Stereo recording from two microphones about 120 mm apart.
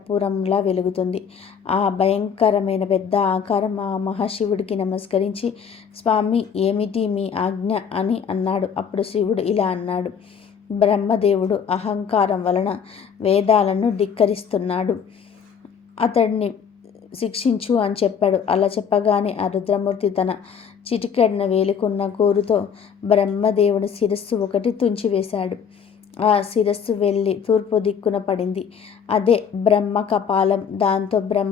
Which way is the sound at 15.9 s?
55° left (ahead or behind).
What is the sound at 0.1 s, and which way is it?
A woman's voice, 50° left (ahead or behind).